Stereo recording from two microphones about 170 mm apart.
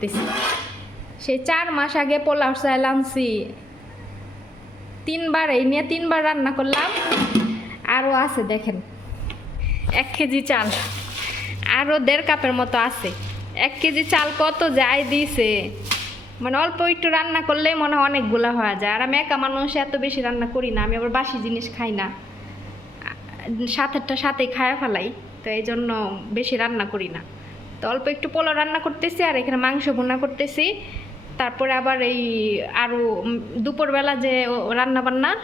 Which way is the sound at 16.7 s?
15° right (ahead or behind).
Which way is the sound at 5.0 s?
Centre (ahead or behind).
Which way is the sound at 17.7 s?
10° right (ahead or behind).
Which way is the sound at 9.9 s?
Centre (ahead or behind).